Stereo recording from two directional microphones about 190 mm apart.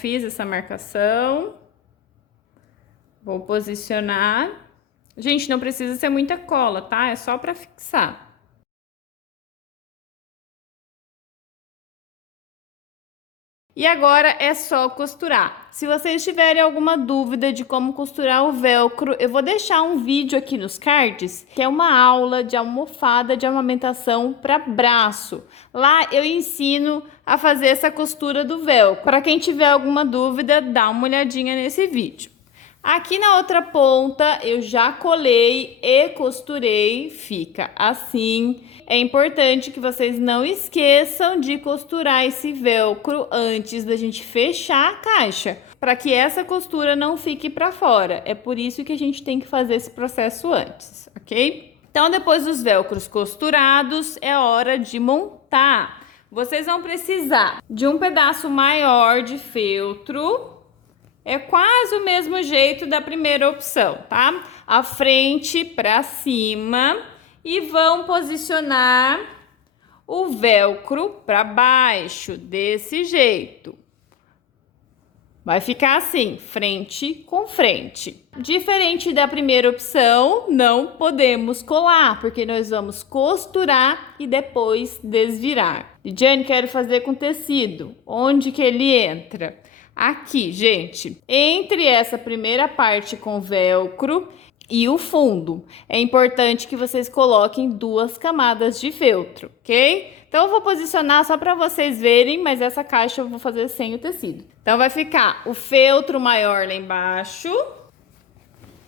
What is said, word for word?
Fiz essa marcação. Vou posicionar. Gente, não precisa ser muita cola, tá? É só pra fixar. E agora é só costurar. Se vocês tiverem alguma dúvida de como costurar o velcro, eu vou deixar um vídeo aqui nos cards, que é uma aula de almofada de amamentação para braço. Lá eu ensino a fazer essa costura do velcro. Para quem tiver alguma dúvida, dá uma olhadinha nesse vídeo. Aqui na outra ponta eu já colei e costurei, fica assim. É importante que vocês não esqueçam de costurar esse velcro antes da gente fechar a caixa, para que essa costura não fique para fora. É por isso que a gente tem que fazer esse processo antes, ok? Então, depois dos velcros costurados, é hora de montar. Vocês vão precisar de um pedaço maior de feltro. É quase o mesmo jeito da primeira opção, tá? A frente para cima e vão posicionar o velcro para baixo, desse jeito. Vai ficar assim, frente com frente. Diferente da primeira opção, não podemos colar, porque nós vamos costurar e depois desvirar. Lidiane, quero fazer com tecido. Onde que ele entra? Aqui, gente, entre essa primeira parte com velcro e o fundo. É importante que vocês coloquem duas camadas de feltro, ok? Então, eu vou posicionar só para vocês verem, mas essa caixa eu vou fazer sem o tecido. Então, vai ficar o feltro maior lá embaixo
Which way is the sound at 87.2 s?
25° left (ahead or behind).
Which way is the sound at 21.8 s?
30° left (ahead or behind).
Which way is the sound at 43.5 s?
35° left (ahead or behind).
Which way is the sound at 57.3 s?
25° left (ahead or behind).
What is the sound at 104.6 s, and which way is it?
A woman's voice, 40° left (ahead or behind).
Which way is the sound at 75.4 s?
30° left (ahead or behind).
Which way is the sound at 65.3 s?
35° left (ahead or behind).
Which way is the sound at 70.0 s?
30° left (ahead or behind).